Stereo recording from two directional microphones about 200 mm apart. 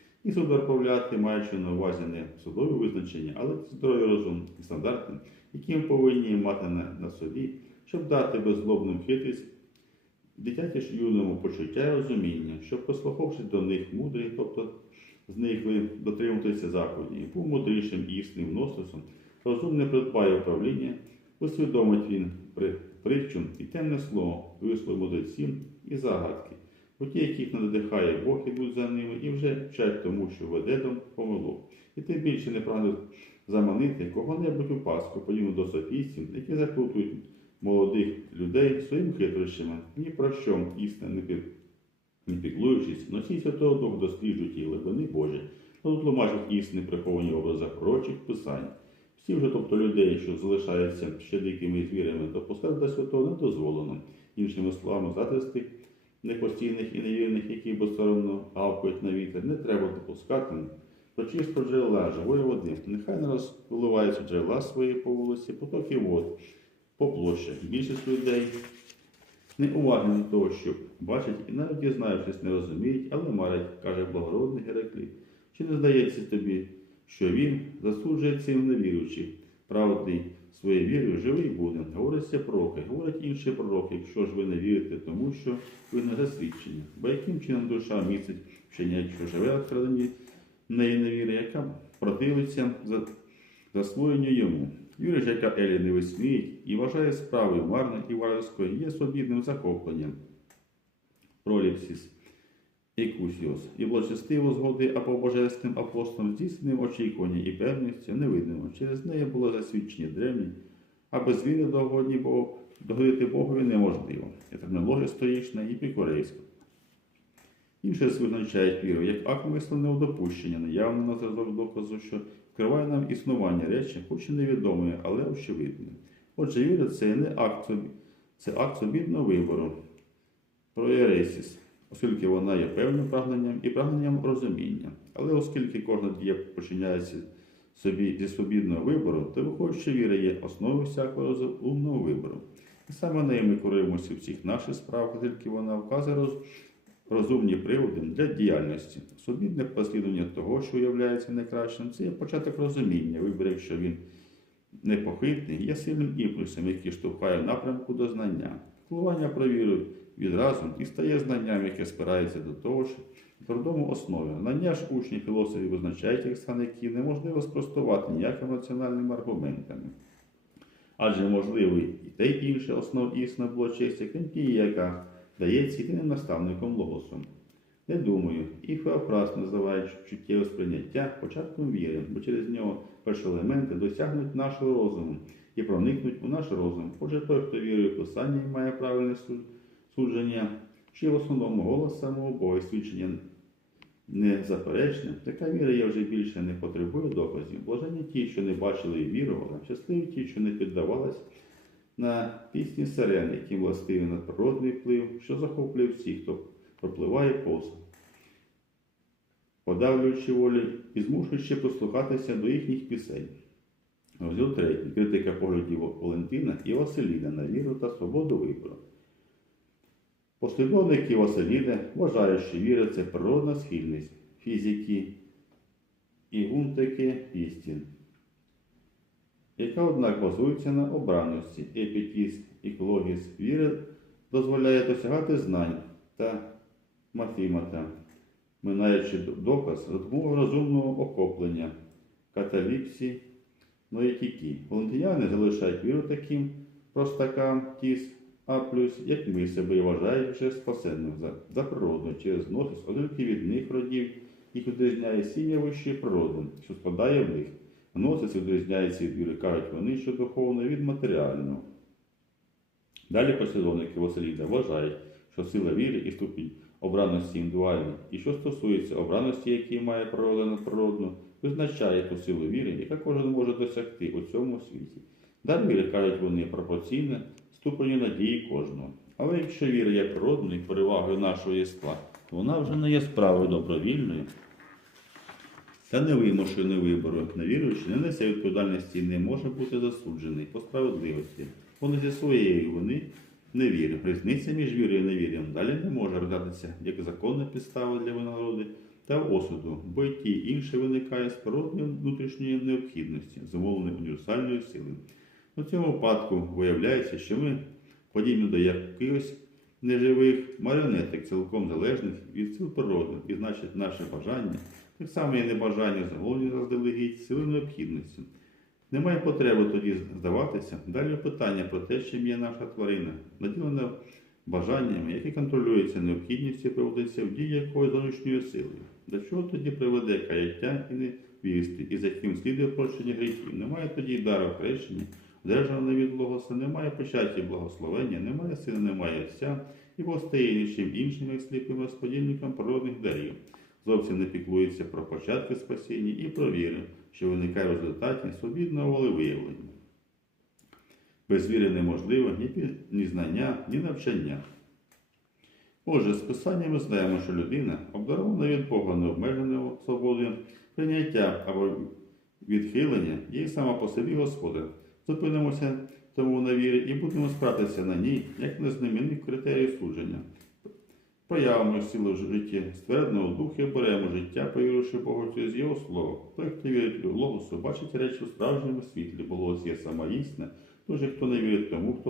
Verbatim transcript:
І суд виправляти, маючи на увазі не судові визначення, але здоровий розум і стандарти, які ми повинні мати на, на собі, щоб дати беззлобну хитрість дитяті ж юному почуття і розуміння, щоб, послухавшись до них мудрі, тобто зникли дотримуватися заповіді, був мудрішим і існим носисом, розум не придбає управління, усвідомить він при притчу і темне слово, вислов мудреців і загадки, бо ті, яких надихає Бог, ідуть за ними і вже вчать тому, що веде до помилок. І тим більше не прагнуть заманити кого-небудь у пастку, подібно до софістів, які заплутують молодих людей своїми хитрощами, ні про що істинно не піклуючись, носій Святого Духа досліджують і глибини Божі, але тлумачать істини, приховані в образах пророчих писань. Всі вже, тобто людей, що залишаються ще дикими звірями, допускати до святого не дозволено. Іншими словами, затрести непостійних і невірних, які безсоромно гавкають на вітер, не треба допускати до чистого джерела живої води. Нехай не розливаються джерела свої по вулиці, потоки вод по площах. Більшість людей не уважні до того, що бачать і навіть дізнаючись, не розуміють, але марять, каже благородний Геракліт. Чи не здається тобі, що він засуджує цим невіруючих? Правдий своєю вірою живий буде. Говориться пророки, говорять інші пророки, якщо ж ви не вірите тому, що ви не засвідчені. Бо яким чином душа містить вчення, що живе всередині неї невіри, яка противиться засвоєнню йому. Віра ж, яка Елі не висміють і вважає справою марною і варварською, є свобідним захопленням. Проліпсис Екусіос. І благочестиво згоди або божественним апостолом здійсненим очікування і певністю невидимо. Через неї було засвідчення древні, а без віри догодні Богу, догодити Богові неможливо. Це термінологія стоїчна і епікурейська. Інші визначають віру як акт мисленого допущення, наявно на зразок доказу, що вкриває нам існування речі, хоч і невідомої, але очевидної. Отже, віра – це не акт, це акт свобідного вибору, проєресіс, оскільки вона є певним прагненням і прагненням розуміння. Але оскільки кожна дія починається собі зі свобідного вибору, то виходить, що віра є основою всякого розумного вибору. І саме нею ми керуємося в всіх наших справах, оскільки вона вказує роз... розумні приводи для діяльності. Свобідне послідування того, що уявляється найкращим, це є початок розуміння. Вибір, якщо він непохитний, є сильним імпульсом, який штовхає в напрямку до знання. Впливання про віру відразу і стає знанням, яке спирається до того ж на твердому основі. Знання ж учні філософів визначають як стан, який неможливо спростувати ніякими раціональними аргументами. Адже можливий і те, і інше основ істина благочестя, крім тієї, яка дається єдиним наставником логосом. Не думаю, і Феофраст називають чуттєве сприйняття початком віри, бо через нього перші елементи досягнуть нашого розуму і проникнуть у наш розум. Отже, той, хто вірує в Писання і має правильне судження, чи в основному голос самого Бога і свідчення незаперечне, така віра я вже більше не потребує доказів. Блаженні ті, що не бачили і вірували, щасливі ті, що не піддавались на пісні сирен, яким властивий надприродний вплив, що захоплює всіх, хто пропливає повз подавлюючи волі і змушуючи послухатися до їхніх пісень. Розділ третій. Критика поглядів Валентина і Василіда на віру та свободу вибору. Послідовники Василіда вважають, що віра – це природна схильність фізики і гунтики істин, яка, однак, базується на обраності, епітіз і логіс. Віра дозволяє досягати знань та мафімата, минаючи доказ за допомогою розумного охоплення, каталіпсі, ноєтіки. Валентиняни залишають віру таким простакам тіс, а плюс, як ми себе вважають вже спасенним за, за природою через гносис, оскільки від них родів їх відрізняє сім'я вищої природи, що складає в них. Гносис відрізняється від віри, кажуть вони, що духовне від матеріального. Далі послідовники Василіда вважають, що сила віри і ступінь обраності індивідуальні, і що стосується обраності, які має природа надприродну, визначає ту силу віри, яка кожен може досягти у цьому світі. Дар віри, кажуть вони, пропорційне ступеню надії кожного. Але якщо віра є природною перевагою нашого єства, то вона вже не є справою добровільною та невимушеною вибору. Невіруючий не несе відповідальності і не може бути засуджений по справедливості. Вони зі своєї вини не вірять. Різниця між вірою і невір'ям далі не може розглядатися як законна підстава для винагороди та осуду, бо й ті інше виникає з природної внутрішньої необхідності, зумовленої універсальною силою. У цьому випадку виявляється, що ми подібні до якихось неживих маріонеток, цілком залежних від сил природи, і значить наше бажання, так само і небажання заголовлені заздалегідь сили необхідності. Немає потреби тоді здаватися. Далі питання про те, чим є наша тварина, наділена бажаннями, які контролюються необхідністю і приводиться в дію якоїсь зовнішньої сили. До чого тоді приведе каяття і невірстві, і за яким слідує прощення гріхів? Немає тоді дару хрещення, одержаного від благословення, немає печаті благословення, немає сина, немає Отця, і постає нічим іншим, як сліпим розподільником природних дарів. Зовсім не піклується про початки спасіння і про віру, що виникає в результаті свобідного волевиявлення. Без віри неможливо ні, ні знання, ні навчання. Отже, з Писання ми знаємо, що людина, обдарована від Бога необмеженою свободою, прийняття або відхилення, є сама по собі Господар. Зупинимося тому на вірі і будемо спиратися на ній, як на знаменних критерій судження. Проявимо силу в житті ствердного духа і беремо життя, повіривши Богу через Його Слово. Той, хто вірить у Логосу, бачить речі у справжньому світлі, бо Логос є сама істина. Тож, хто не вірить тому, хто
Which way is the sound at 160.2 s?
45° left (ahead or behind).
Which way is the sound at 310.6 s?
40° left (ahead or behind).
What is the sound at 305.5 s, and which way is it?
A man's voice, 40° left (ahead or behind).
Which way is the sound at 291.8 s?
40° left (ahead or behind).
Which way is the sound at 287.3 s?
40° left (ahead or behind).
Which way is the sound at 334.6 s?
45° left (ahead or behind).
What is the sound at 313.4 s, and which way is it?
Speech, 40° left (ahead or behind).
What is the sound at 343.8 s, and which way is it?
Speech, 45° left (ahead or behind).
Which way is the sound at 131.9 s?
45° left (ahead or behind).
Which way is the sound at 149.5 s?
45° left (ahead or behind).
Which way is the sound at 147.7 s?
40° left (ahead or behind).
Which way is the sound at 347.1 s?
45° left (ahead or behind).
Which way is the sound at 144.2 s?
45° left (ahead or behind).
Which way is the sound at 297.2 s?
40° left (ahead or behind).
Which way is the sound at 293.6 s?
40° left (ahead or behind).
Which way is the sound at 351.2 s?
45° left (ahead or behind).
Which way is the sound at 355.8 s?
45° left (ahead or behind).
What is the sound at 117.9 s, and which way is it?
Speech, 45° left (ahead or behind).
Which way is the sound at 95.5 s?
45° left (ahead or behind).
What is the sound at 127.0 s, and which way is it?
Speech, 45° left (ahead or behind).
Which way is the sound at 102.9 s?
45° left (ahead or behind).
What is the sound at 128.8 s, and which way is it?
Speech, 45° left (ahead or behind).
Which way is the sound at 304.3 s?
40° left (ahead or behind).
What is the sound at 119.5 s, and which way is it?
Speech, 45° left (ahead or behind).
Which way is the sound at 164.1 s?
45° left (ahead or behind).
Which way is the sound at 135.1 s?
45° left (ahead or behind).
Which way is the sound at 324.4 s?
40° left (ahead or behind).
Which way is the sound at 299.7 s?
40° left (ahead or behind).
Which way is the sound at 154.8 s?
45° left (ahead or behind).